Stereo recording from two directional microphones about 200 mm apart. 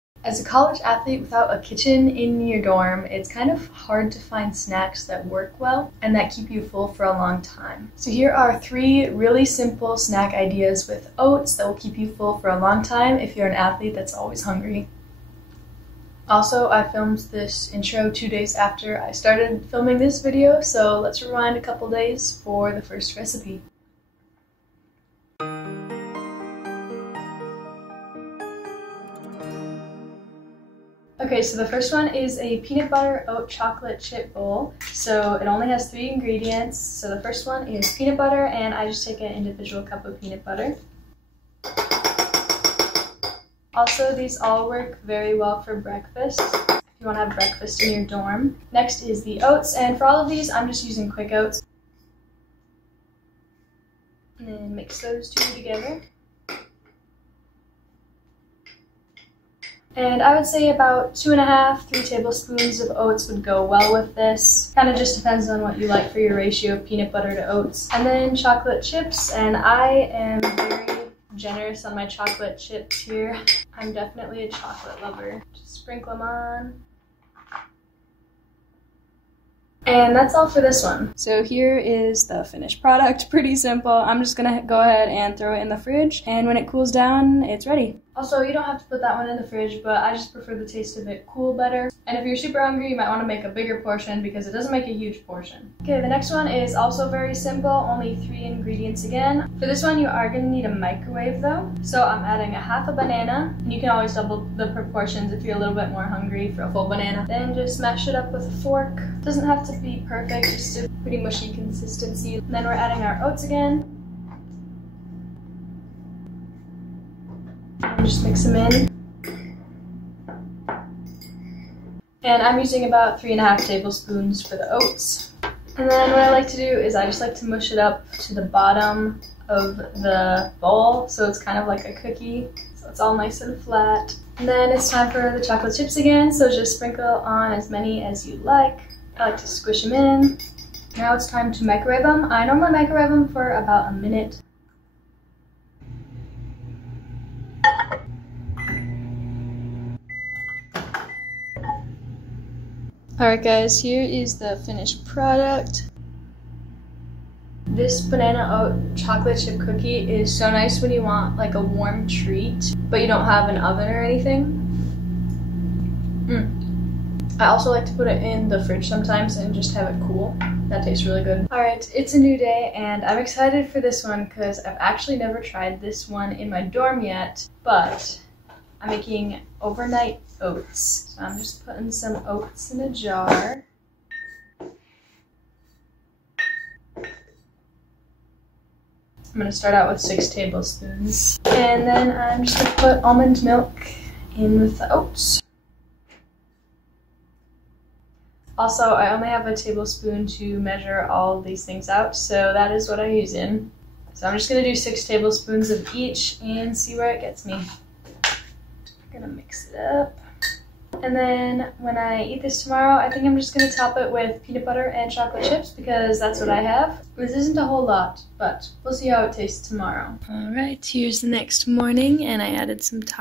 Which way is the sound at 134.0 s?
Centre (ahead or behind).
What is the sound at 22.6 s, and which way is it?
A woman's voice, centre (ahead or behind).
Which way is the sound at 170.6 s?
Centre (ahead or behind).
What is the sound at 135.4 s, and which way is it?
A woman's voice, centre (ahead or behind).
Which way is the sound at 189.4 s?
Centre (ahead or behind).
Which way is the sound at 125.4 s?
Centre (ahead or behind).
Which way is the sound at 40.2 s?
Centre (ahead or behind).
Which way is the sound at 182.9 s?
Centre (ahead or behind).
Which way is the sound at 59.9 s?
5° left (ahead or behind).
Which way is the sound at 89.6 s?
Centre (ahead or behind).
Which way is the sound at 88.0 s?
Centre (ahead or behind).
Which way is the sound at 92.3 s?
Centre (ahead or behind).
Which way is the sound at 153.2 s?
5° left (ahead or behind).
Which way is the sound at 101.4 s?
Centre (ahead or behind).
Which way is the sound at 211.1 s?
Centre (ahead or behind).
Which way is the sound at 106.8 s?
Centre (ahead or behind).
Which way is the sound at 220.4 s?
15° left (ahead or behind).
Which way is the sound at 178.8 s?
Centre (ahead or behind).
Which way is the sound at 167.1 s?
Centre (ahead or behind).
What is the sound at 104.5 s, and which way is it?
A woman's voice, centre (ahead or behind).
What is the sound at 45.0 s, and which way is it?
Dishes, 5° left (ahead or behind).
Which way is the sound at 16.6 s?
Centre (ahead or behind).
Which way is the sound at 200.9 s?
Centre (ahead or behind).